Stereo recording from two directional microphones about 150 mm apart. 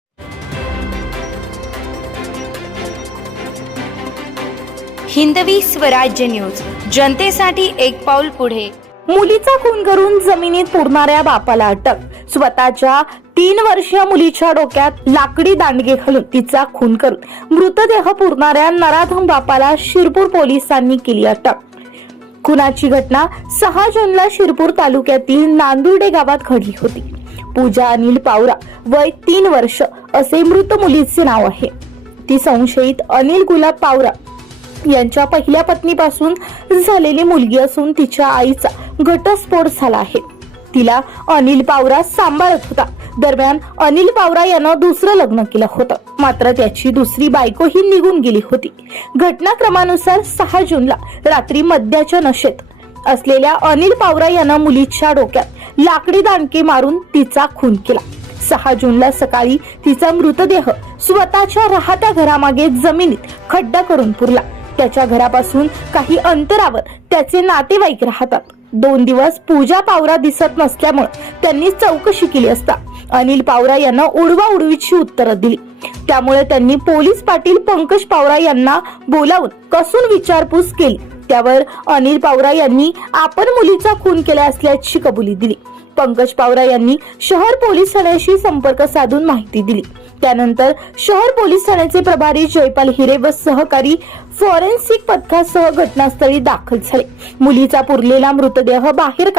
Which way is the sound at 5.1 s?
5° left (ahead or behind).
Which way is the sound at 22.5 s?
20° right (ahead or behind).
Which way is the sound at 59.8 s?
20° right (ahead or behind).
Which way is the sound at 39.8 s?
25° right (ahead or behind).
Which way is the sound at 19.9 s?
15° right (ahead or behind).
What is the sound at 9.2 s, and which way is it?
A woman's voice, 15° right (ahead or behind).